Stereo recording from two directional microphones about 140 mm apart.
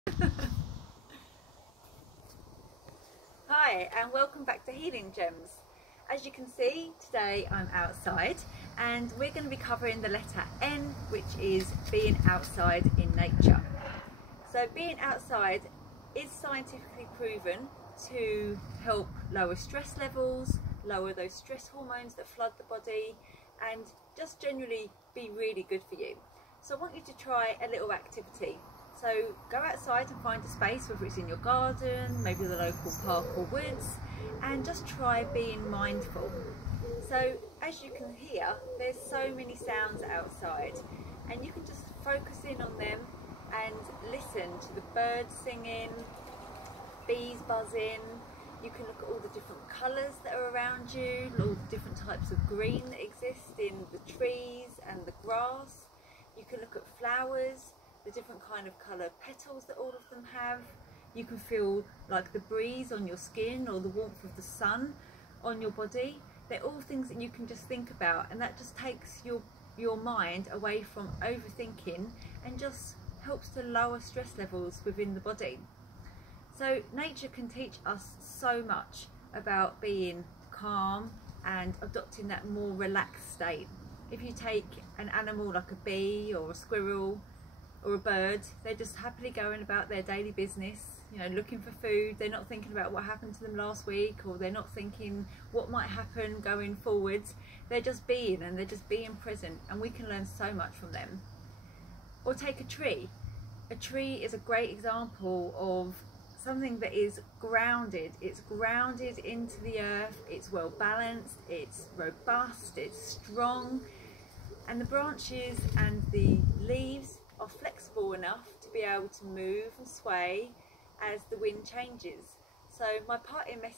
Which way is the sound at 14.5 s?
55° left (ahead or behind).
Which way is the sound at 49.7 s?
55° left (ahead or behind).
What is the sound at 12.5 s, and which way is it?
A woman's voice, 55° left (ahead or behind).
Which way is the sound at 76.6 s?
55° left (ahead or behind).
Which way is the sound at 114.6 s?
65° left (ahead or behind).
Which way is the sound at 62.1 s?
55° left (ahead or behind).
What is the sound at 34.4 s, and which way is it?
A woman's voice, 55° left (ahead or behind).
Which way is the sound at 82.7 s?
60° left (ahead or behind).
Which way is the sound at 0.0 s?
55° left (ahead or behind).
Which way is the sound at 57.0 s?
60° left (ahead or behind).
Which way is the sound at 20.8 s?
55° left (ahead or behind).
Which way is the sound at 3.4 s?
50° left (ahead or behind).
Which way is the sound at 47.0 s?
55° left (ahead or behind).